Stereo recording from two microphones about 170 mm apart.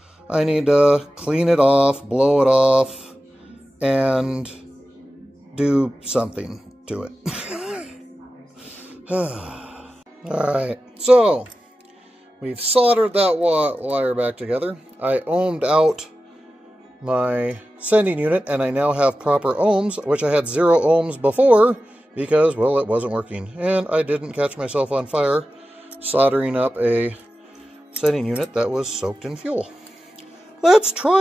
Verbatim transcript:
I need to clean it off, blow it off, and do something to it. Alright, so we've soldered that wire back together. I ohmed out my sending unit, and I now have proper ohms, which I had zero ohms before because, well, it wasn't working. And I didn't catch myself on fire soldering up a sending unit that was soaked in fuel. Let's try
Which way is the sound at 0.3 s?
5° right (ahead or behind).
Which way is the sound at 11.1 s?
5° right (ahead or behind).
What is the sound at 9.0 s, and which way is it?
Music, 10° right (ahead or behind).